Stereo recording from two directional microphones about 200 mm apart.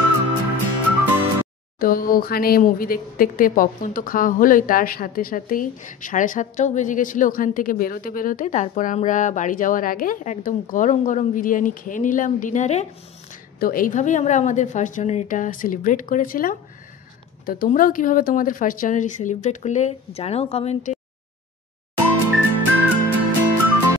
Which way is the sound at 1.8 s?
45° left (ahead or behind).